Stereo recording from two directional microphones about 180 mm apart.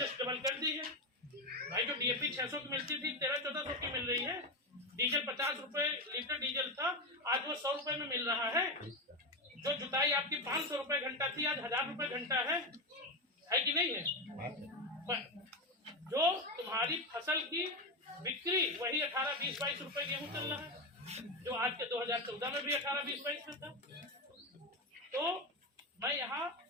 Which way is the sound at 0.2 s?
25° right (ahead or behind).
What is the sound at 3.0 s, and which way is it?
Speech, 15° right (ahead or behind).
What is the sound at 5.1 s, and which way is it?
Speech, 15° right (ahead or behind).